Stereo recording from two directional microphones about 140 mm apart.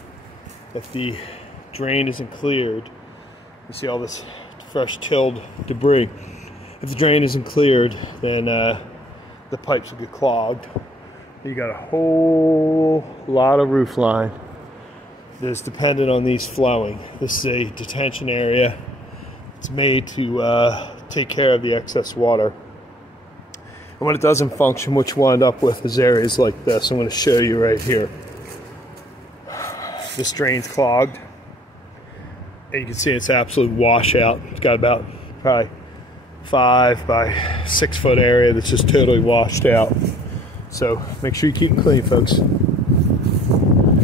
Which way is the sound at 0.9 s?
40° left (ahead or behind).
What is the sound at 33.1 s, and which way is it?
Speech, 35° left (ahead or behind).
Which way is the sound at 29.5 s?
20° left (ahead or behind).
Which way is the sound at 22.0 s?
30° left (ahead or behind).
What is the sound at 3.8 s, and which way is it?
Speech, 30° left (ahead or behind).